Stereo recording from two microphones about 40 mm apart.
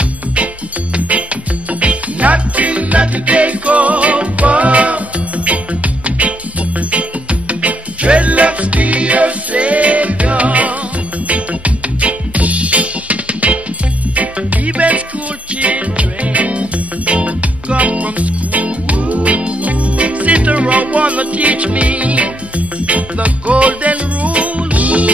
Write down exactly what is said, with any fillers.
Nothing that you take over. Dreadlocks be your savior. Even school children come from school. Sister, I wanna teach me the golden rule.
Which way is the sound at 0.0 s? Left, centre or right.
Right.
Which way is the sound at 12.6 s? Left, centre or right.
Right.